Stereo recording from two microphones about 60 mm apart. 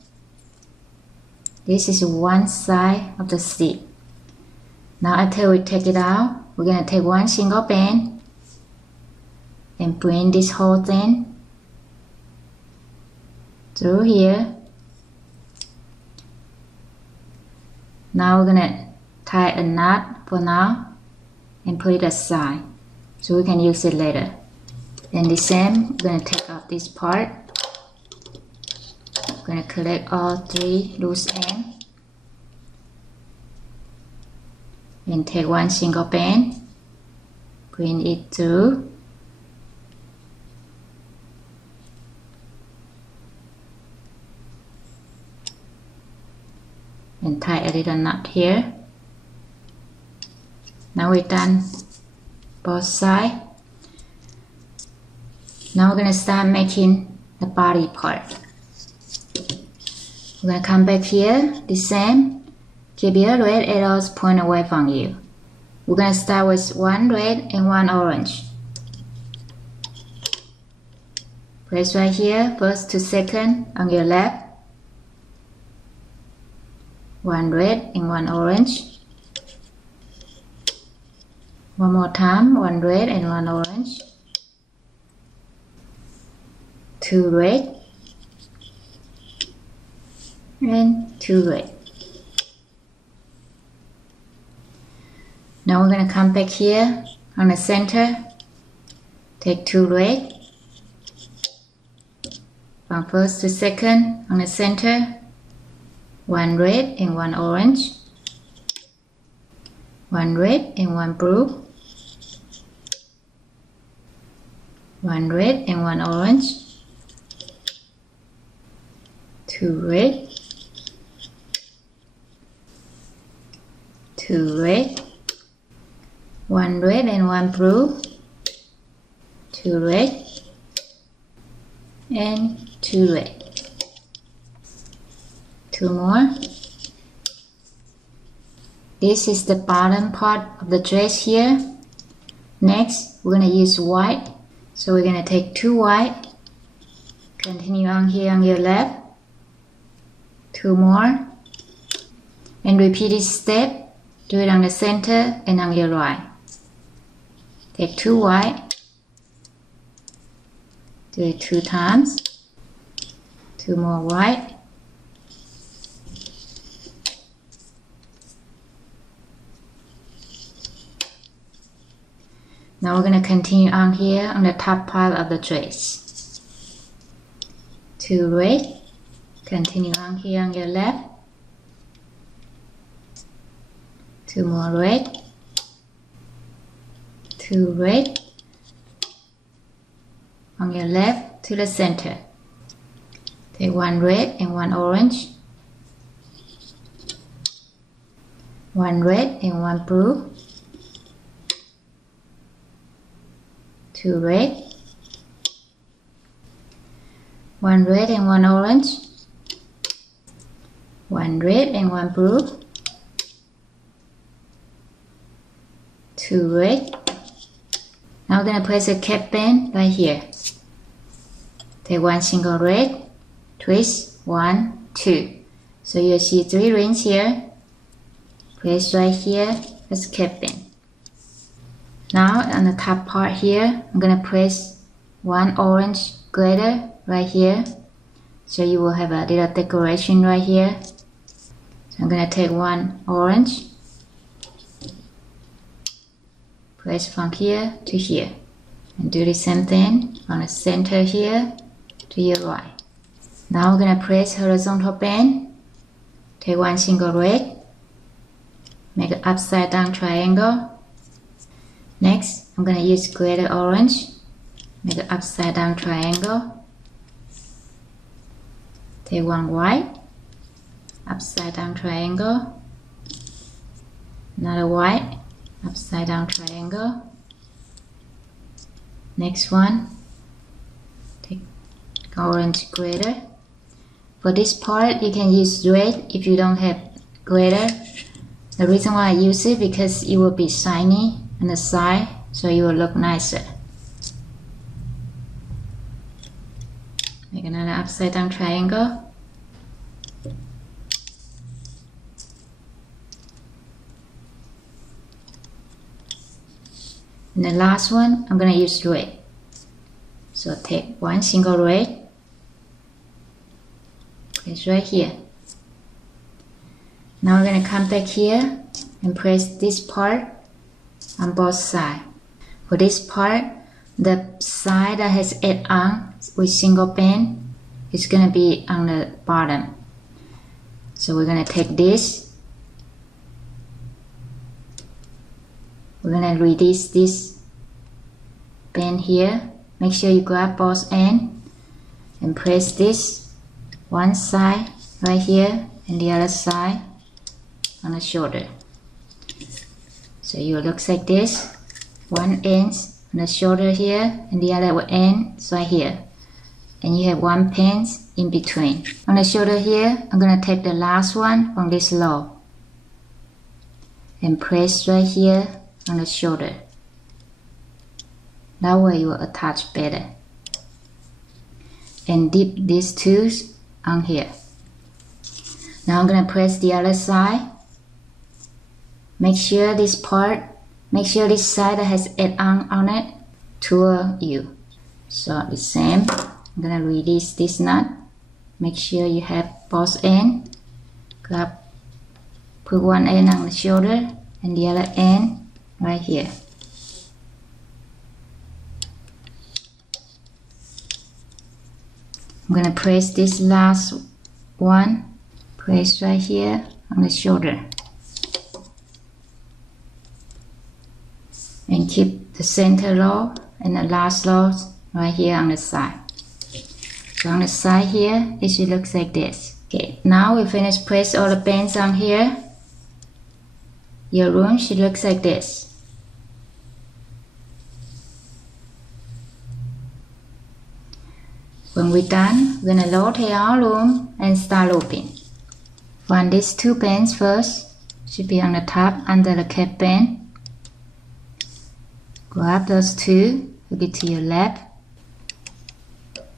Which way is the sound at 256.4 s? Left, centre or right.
Centre.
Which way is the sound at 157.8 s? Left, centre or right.
Centre.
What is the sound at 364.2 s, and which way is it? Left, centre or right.
A woman's voice, centre.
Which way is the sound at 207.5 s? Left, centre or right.
Centre.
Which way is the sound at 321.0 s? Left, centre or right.
Centre.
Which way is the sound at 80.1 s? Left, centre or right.
Centre.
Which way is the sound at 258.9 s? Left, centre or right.
Centre.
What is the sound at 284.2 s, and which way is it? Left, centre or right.
A woman's voice, centre.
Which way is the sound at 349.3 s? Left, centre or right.
Centre.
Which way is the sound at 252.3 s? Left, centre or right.
Centre.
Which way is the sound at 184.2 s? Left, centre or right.
Centre.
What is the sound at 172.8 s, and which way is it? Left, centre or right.
Speech, centre.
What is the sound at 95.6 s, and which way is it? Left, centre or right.
Speech, centre.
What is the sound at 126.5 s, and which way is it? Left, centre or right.
Speech, centre.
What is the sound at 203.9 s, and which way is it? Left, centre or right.
Scissors, centre.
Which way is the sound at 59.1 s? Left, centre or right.
Centre.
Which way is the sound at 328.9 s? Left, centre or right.
Centre.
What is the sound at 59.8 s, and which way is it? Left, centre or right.
A woman's voice, centre.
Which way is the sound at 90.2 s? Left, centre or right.
Centre.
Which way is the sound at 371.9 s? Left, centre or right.
Centre.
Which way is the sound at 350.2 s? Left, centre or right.
Centre.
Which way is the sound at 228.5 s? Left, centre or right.
Centre.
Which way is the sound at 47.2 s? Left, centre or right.
Centre.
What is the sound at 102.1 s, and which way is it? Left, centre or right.
Clicking, centre.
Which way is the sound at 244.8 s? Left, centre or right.
Centre.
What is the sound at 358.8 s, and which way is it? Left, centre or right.
Speech, centre.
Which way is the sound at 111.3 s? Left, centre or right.
Centre.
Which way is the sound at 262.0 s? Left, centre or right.
Centre.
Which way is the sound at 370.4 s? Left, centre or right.
Centre.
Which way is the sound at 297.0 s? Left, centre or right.
Centre.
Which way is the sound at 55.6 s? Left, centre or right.
Centre.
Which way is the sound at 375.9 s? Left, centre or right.
Centre.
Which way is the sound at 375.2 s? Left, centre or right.
Left.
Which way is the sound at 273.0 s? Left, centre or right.
Centre.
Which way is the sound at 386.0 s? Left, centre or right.
Left.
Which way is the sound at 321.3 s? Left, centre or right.
Centre.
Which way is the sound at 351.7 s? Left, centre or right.
Centre.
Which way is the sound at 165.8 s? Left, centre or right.
Centre.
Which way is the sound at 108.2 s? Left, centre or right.
Centre.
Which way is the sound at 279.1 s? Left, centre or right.
Centre.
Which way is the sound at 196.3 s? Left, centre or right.
Centre.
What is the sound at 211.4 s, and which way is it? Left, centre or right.
Speech, centre.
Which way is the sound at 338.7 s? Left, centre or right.
Centre.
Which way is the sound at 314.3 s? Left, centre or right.
Centre.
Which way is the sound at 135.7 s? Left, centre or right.
Centre.